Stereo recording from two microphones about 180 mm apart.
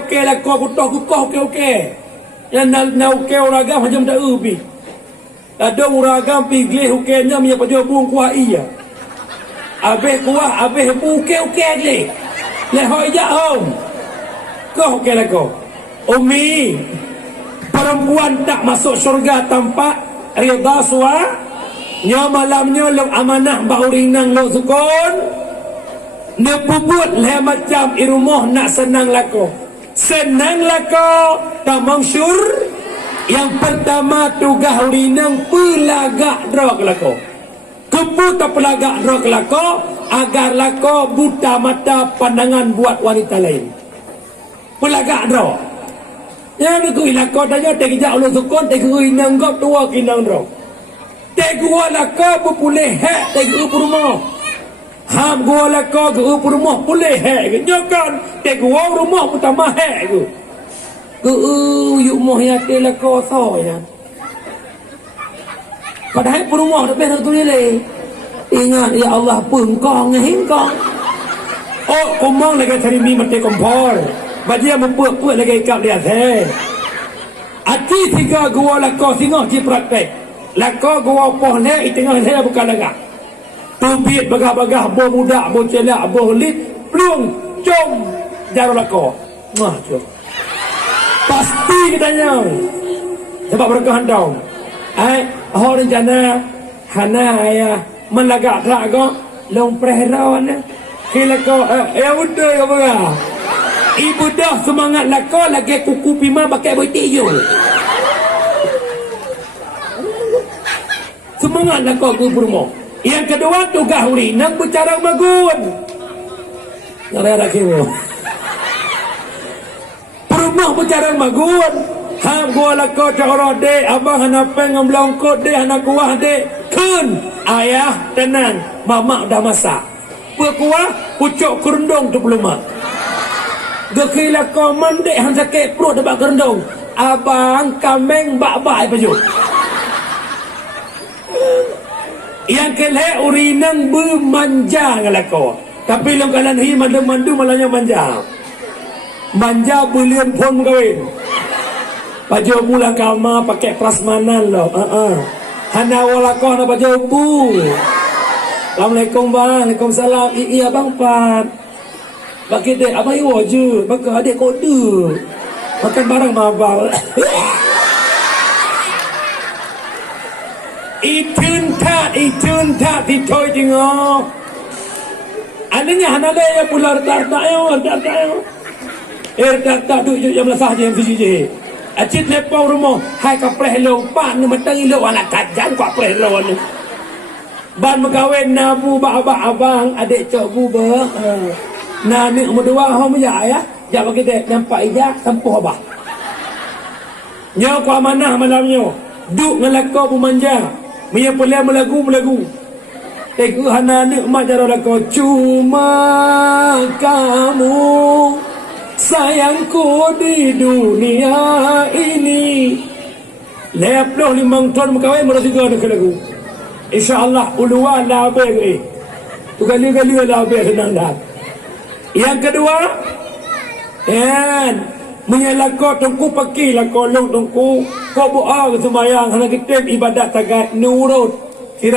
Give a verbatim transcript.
Oke lah kau kutoh kukoh oke oke. Yang nak nak oke orang macam dah ubi. Ada orang pergi okenya punya pada buang kuah iya. Habis kuah habis oke oke le. Le hoya om. Kau oke lah kau. Umi perempuan tak masuk syurga tanpa rida suami. Nya malamnya lo amanah baurinang lo sukun. Ne puput le macam irumah nak senang lako. Senang lako tamang syur. Yang pertama tugas urinang pelagak drog lako. Kebuta pelagak drog lako agar lako buta mata pandangan buat wanita lain. Pelagak drog. Yang aku lako tanya tak kijak lo sukun tak urinang kau tua kinang drog. Tak gua lako berpulih hak tak gua rumah. Ham gua lako gua rumah pulih hak. Nyokan tak gua rumah pertama hak gua. Gua yuk moh ya te lako so ya. Padahal rumah dah benar tu le. Ingat ya Allah pun kong ngin kong. Oh komong lagi cari mi mati kompor. Bajia mempuak-puak lagi kap dia se. Ati tiga gua lako singah di praktek. Lako gua pohne di tengah saya bukan lagak. Tumpit bagah-bagah bo muda bo celak bo lit plung com jaro lako. Mah cok. Pasti katanya. Sebab berkah handong. Ai orang jana hana ya melagak tak ko long prehrawan kila ko eh udah apa ga. Ibu dah semangat lako lagi kuku pima pakai botiyo. Semangat nak kau berumah. Yang kedua tugas urinang bercara magun. Ngalai lagi mo. Berumah bercara magun. Ham gua lako cara dek abang hanape ngamblongkot dek anak kuah dek. Kun ayah tenang mama dah masak. Berkuah pucuk kerendong tu belum mak. Gekil lako mandek han sakit perut dapat kerendong. Abang kameng bak-bak baju. Yang kelak urinang bermanja ngalako. Tapi long kalan hi mandu-mandu malahnya manja. Manja belian pun kawin. Baju mula kama pakai prasmanan lo. Ha ah. Hana walako na baju bu. Assalamualaikum bang. Waalaikumsalam. Iya bang Pat. Bagi dek abang iwo je. Bagi adik kode. Makan barang mabal. Itun tak, itun tak ditoi jengok. Anaknya hana dia pular tak tak yo, tak tak yo. Er tak tak duk jam lasah je mesti je. Acit lepau rumah, hai kapreh lo pan ni matang ilo anak tajam kapreh lo ni. Ban megawin nabu ba abang adik cok buba. Nah ni medua hom ya ya. Jak bagi dek nampak ijak tempuh abah. Nyo ko amanah malamnyo. Duk ngelako pemanja. Mia boleh melagu-melagu. Teguh hana nikmat cara lako. Cuma kamu sayangku di dunia ini. Leploh limang ton makawai mula tiga ada lagu. InsyaAllah uluan labir eh. Tu kali-kali labir senang dah. Yang kedua. Dan menyalako tungku paki lako long tungku. Kau buat semayang hana kita ibadat tagat nurut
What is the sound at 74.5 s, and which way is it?
A man's voice, 15° right (ahead or behind).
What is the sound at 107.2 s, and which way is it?
Speech, 35° left (ahead or behind).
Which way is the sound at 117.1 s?
10° right (ahead or behind).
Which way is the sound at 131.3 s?
15° right (ahead or behind).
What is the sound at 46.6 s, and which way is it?
A man's voice, 10° right (ahead or behind).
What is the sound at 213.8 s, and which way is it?
A man's voice, 15° right (ahead or behind).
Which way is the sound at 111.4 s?
15° right (ahead or behind).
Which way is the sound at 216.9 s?
15° right (ahead or behind).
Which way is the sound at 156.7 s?
15° right (ahead or behind).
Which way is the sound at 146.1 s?
15° right (ahead or behind).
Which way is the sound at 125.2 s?
15° right (ahead or behind).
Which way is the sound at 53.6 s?
35° right (ahead or behind).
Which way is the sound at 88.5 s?
10° right (ahead or behind).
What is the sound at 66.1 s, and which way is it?
A man's voice, 10° right (ahead or behind).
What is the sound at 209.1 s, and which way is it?
A man's voice, 10° right (ahead or behind).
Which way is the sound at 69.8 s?
15° right (ahead or behind).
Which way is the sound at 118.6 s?
35° left (ahead or behind).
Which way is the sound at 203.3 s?
10° right (ahead or behind).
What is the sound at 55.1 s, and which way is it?
A man's voice, 15° right (ahead or behind).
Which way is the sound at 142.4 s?
10° right (ahead or behind).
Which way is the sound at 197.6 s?
10° right (ahead or behind).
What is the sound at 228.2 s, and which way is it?
A man's voice, centre (ahead or behind).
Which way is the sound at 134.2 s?
15° right (ahead or behind).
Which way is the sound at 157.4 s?
35° left (ahead or behind).